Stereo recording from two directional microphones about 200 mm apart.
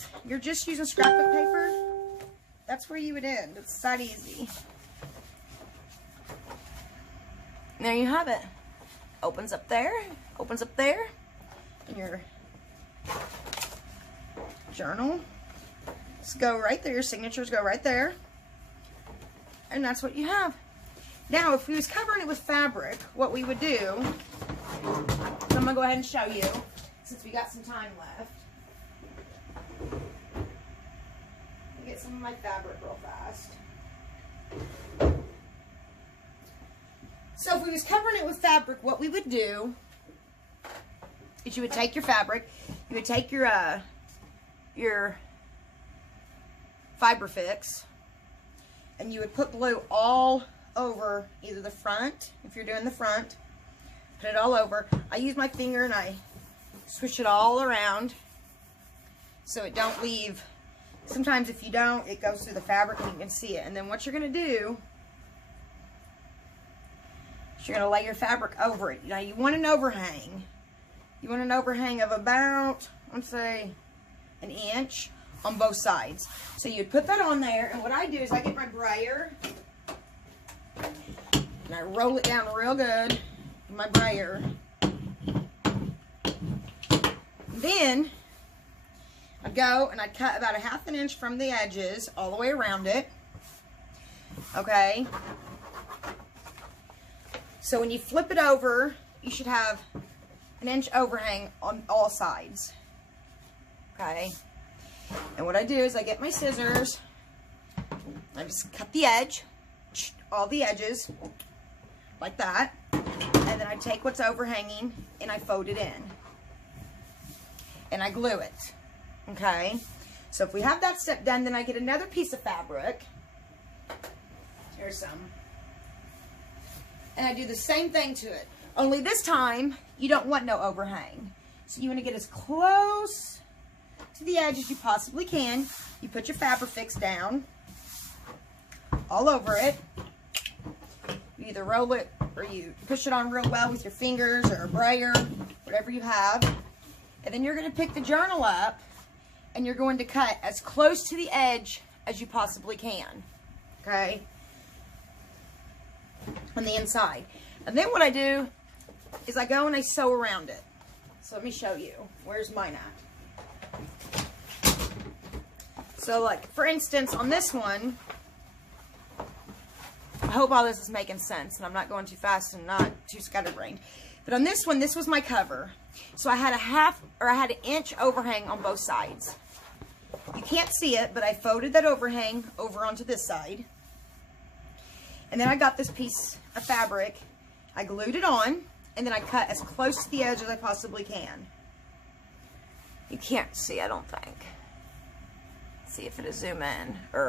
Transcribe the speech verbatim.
you're just using scrapbook paper, that's where you would end. It's that easy. And there you have it. Opens up there, opens up there, and your journal. Just go right there, your signatures go right there. And that's what you have. Now, if we was covering it with fabric, what we would do, so I'm gonna go ahead and show you, since we got some time left. Get some of my fabric real fast. So if we was covering it with fabric, what we would do is you would take your fabric, you would take your uh, your Fiber Fix, and you would put glue all over either the front, if you're doing the front, put it all over. I use my finger and I switch it all around so it don't leave. Sometimes if you don't, it goes through the fabric and you can see it. And then what you're going to do is you're going to lay your fabric over it. Now you want an overhang. You want an overhang of about, let's say, an inch on both sides. So you'd put that on there, and what I do is I get my brayer and I roll it down real good with my brayer. Then I'd go and I'd cut about a half an inch from the edges all the way around it. Okay. So when you flip it over, you should have an inch overhang on all sides. Okay. And what I do is I get my scissors, I just cut the edge, all the edges, like that. And then I take what's overhanging and I fold it in. And I glue it. Okay, so if we have that step done, then I get another piece of fabric. Here's some. And I do the same thing to it. Only this time, you don't want no overhang. So you want to get as close to the edge as you possibly can. You put your Fiber Fix down all over it. You either roll it or you push it on real well with your fingers or a brayer, whatever you have. And then you're going to pick the journal up and you're going to cut as close to the edge as you possibly can. Okay? On the inside. And then what I do is I go and I sew around it. So let me show you. Where's mine at? So like, for instance, on this one, I hope all this is making sense and I'm not going too fast and not too scatterbrained. But on this one, this was my cover. So I had a half, or I had an inch overhang on both sides. You can't see it, but I folded that overhang over onto this side. And then I got this piece of fabric, I glued it on, and then I cut as close to the edge as I possibly can. You can't see, I don't think. Let's see if it'll zoom in, or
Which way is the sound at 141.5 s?
5° left (ahead or behind).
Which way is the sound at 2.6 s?
5° left (ahead or behind).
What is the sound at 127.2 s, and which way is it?
A woman's voice, 50° left (ahead or behind).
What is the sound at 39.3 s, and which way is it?
Speech, 20° left (ahead or behind).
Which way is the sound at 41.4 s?
5° left (ahead or behind).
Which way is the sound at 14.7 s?
5° left (ahead or behind).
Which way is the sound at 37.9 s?
35° left (ahead or behind).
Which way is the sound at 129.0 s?
Centre (ahead or behind).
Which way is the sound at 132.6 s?
15° left (ahead or behind).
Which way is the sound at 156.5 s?
20° left (ahead or behind).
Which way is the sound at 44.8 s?
5° left (ahead or behind).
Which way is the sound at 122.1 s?
Centre (ahead or behind).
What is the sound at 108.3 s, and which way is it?
A woman's voice, centre (ahead or behind).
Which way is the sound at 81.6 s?
15° left (ahead or behind).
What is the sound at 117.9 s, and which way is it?
A woman's voice, 5° left (ahead or behind).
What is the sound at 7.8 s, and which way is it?
Speech, 5° left (ahead or behind).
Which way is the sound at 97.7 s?
5° right (ahead or behind).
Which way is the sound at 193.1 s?
5° left (ahead or behind).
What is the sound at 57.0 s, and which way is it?
A woman's voice, 10° left (ahead or behind).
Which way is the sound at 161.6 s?
35° left (ahead or behind).